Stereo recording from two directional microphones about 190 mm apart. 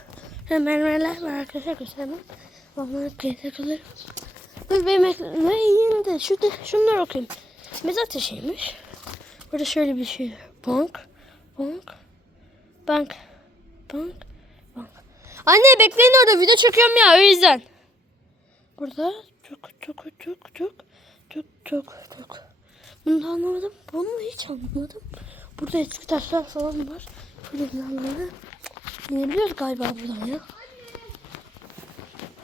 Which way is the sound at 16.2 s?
20° right (ahead or behind).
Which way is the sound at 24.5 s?
20° right (ahead or behind).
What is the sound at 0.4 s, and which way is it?
Speech, 5° right (ahead or behind).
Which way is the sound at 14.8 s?
15° right (ahead or behind).